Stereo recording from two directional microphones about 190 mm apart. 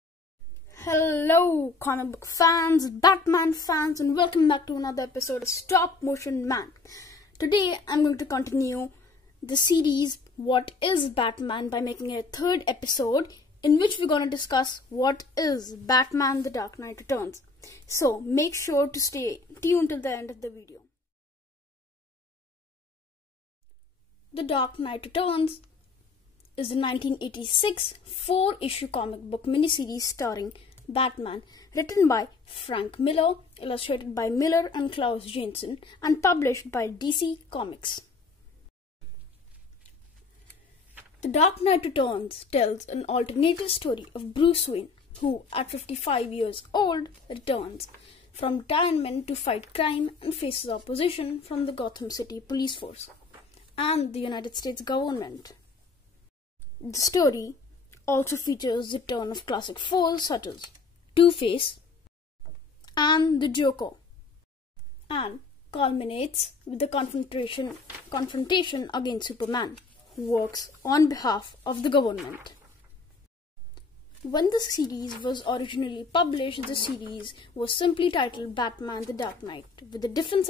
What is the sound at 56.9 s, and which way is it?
A woman's voice, 20° left (ahead or behind).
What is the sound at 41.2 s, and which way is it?
A woman's voice, 35° left (ahead or behind).